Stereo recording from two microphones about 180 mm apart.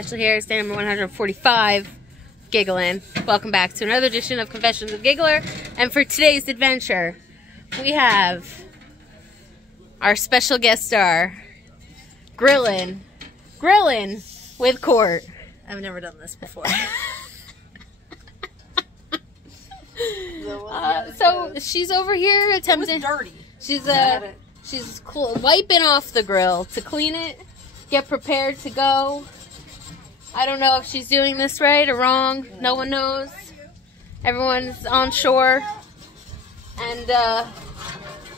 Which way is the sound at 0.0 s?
5° right (ahead or behind).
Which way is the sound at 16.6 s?
15° left (ahead or behind).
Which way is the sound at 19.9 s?
10° left (ahead or behind).